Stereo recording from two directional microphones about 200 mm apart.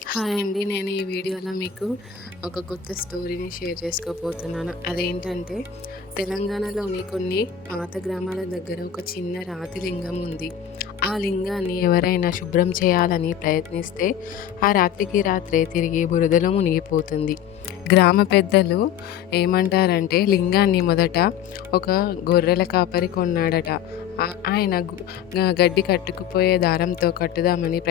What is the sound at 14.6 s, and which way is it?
A woman's voice, 45° left (ahead or behind).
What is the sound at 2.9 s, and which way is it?
Speech, 45° left (ahead or behind).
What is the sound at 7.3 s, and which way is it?
Speech, 50° left (ahead or behind).